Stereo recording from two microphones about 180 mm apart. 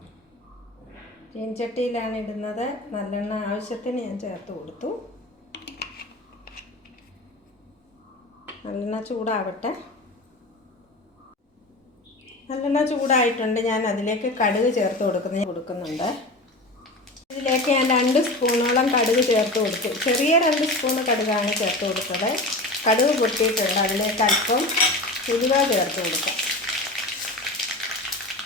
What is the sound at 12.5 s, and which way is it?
A woman's voice, 40° left (ahead or behind).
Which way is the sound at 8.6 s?
40° left (ahead or behind).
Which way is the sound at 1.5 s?
35° left (ahead or behind).